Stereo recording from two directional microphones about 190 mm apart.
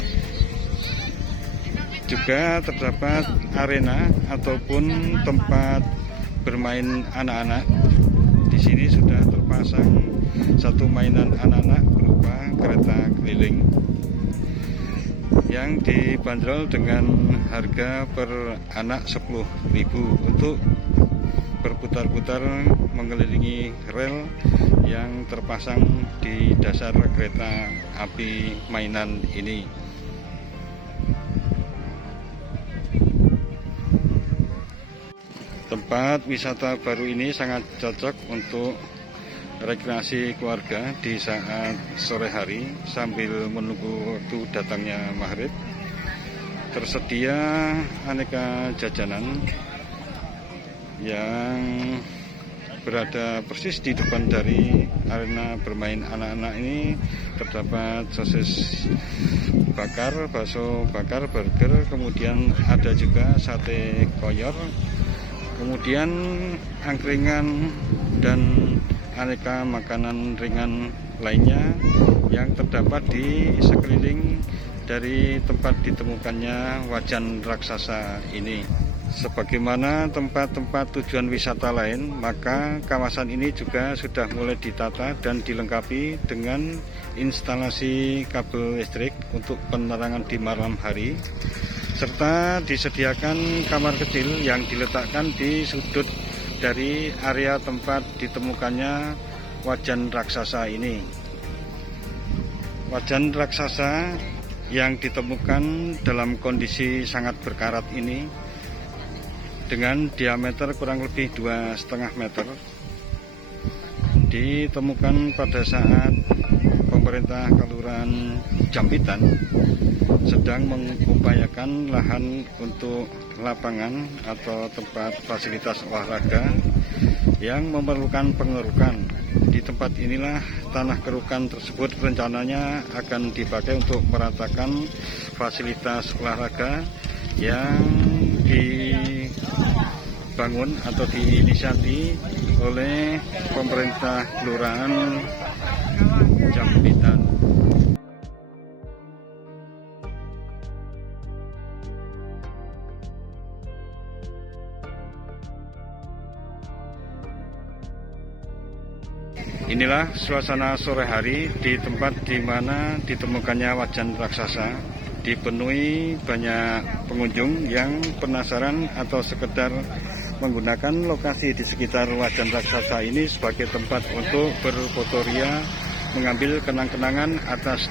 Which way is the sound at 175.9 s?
20° left (ahead or behind).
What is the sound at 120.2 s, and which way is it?
Speech, centre (ahead or behind).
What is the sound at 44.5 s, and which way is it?
Speech, centre (ahead or behind).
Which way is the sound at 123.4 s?
5° right (ahead or behind).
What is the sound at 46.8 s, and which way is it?
Speech, centre (ahead or behind).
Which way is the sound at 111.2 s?
Centre (ahead or behind).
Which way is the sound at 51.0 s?
Centre (ahead or behind).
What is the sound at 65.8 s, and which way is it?
Speech, centre (ahead or behind).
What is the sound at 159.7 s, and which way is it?
Speech, 5° right (ahead or behind).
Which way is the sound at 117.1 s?
Centre (ahead or behind).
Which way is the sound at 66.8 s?
Centre (ahead or behind).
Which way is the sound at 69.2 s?
Centre (ahead or behind).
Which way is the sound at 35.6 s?
Centre (ahead or behind).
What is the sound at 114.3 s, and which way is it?
Speech, centre (ahead or behind).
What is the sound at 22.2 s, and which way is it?
Speech, 5° right (ahead or behind).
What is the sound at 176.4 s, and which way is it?
Speech, 5° right (ahead or behind).